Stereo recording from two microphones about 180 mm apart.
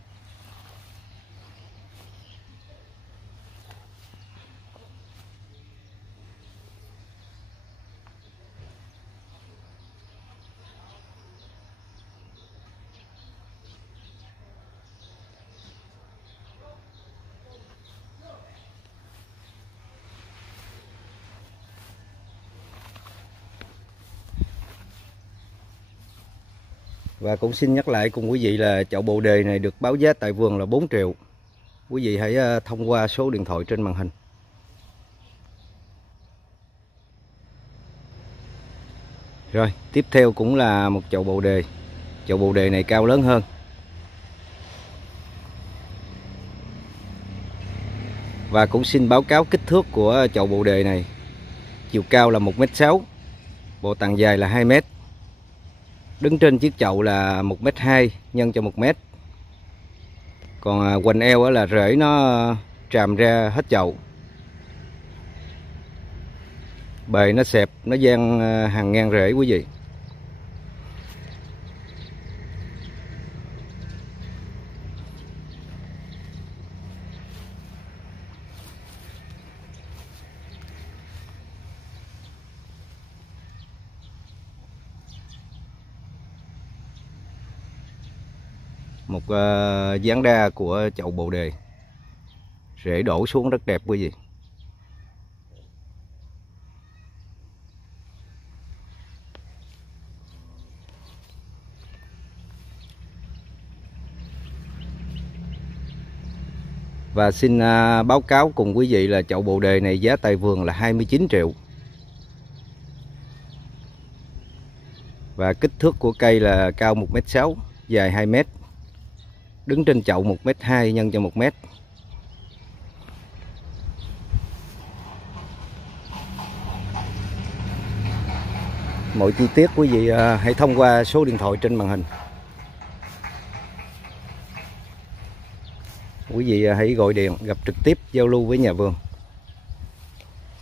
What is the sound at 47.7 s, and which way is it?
Vehicle, 60° left (ahead or behind).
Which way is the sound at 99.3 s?
10° left (ahead or behind).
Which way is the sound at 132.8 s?
65° left (ahead or behind).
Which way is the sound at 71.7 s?
65° left (ahead or behind).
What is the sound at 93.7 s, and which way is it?
Speech, centre (ahead or behind).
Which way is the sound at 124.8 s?
40° left (ahead or behind).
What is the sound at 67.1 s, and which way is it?
Speech, 5° left (ahead or behind).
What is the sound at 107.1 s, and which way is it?
Speech, 5° left (ahead or behind).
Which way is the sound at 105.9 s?
60° left (ahead or behind).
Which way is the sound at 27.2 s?
20° left (ahead or behind).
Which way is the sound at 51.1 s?
65° left (ahead or behind).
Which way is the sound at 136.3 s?
10° right (ahead or behind).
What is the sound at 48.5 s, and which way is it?
Speech, centre (ahead or behind).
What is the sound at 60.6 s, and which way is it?
Speech, 5° left (ahead or behind).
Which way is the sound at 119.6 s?
Centre (ahead or behind).